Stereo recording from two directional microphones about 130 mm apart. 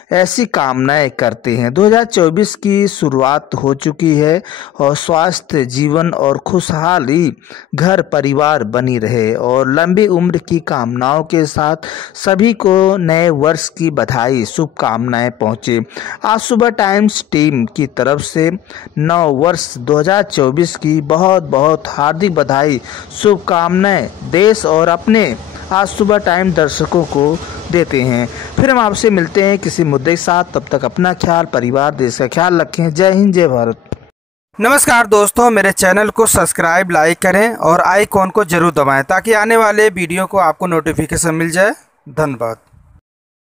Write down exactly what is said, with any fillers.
ऐसी कामनाएं करते हैं। दो हज़ार चौबीस की शुरुआत हो चुकी है और स्वास्थ्य, जीवन और खुशहाली घर परिवार बनी रहे और लंबी उम्र की कामनाओं के साथ सभी को नए वर्ष की बधाई, शुभकामनाएं पहुंचे। आज सुबह टाइम्स टीम की तरफ से नव वर्ष दो हज़ार चौबीस की बहुत बहुत हार्दिक बधाई, शुभकामनाएं देश और अपने आज सुबह टाइम दर्शकों को देते हैं। फिर हम आपसे मिलते हैं किसी मुद्दे के साथ। तब तक अपना ख्याल, परिवार, देश का ख्याल रखें। जय हिंद, जय भारत। नमस्कार दोस्तों, मेरे चैनल को सब्सक्राइब, लाइक करें और आइकॉन को जरूर दबाएं ताकि आने वाले वीडियो को आपको नोटिफिकेशन मिल जाए। धन्यवाद।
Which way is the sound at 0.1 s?
30° left (ahead or behind).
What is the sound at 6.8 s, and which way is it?
Speech, 30° left (ahead or behind).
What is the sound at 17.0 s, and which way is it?
Speech, 40° left (ahead or behind).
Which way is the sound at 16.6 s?
25° left (ahead or behind).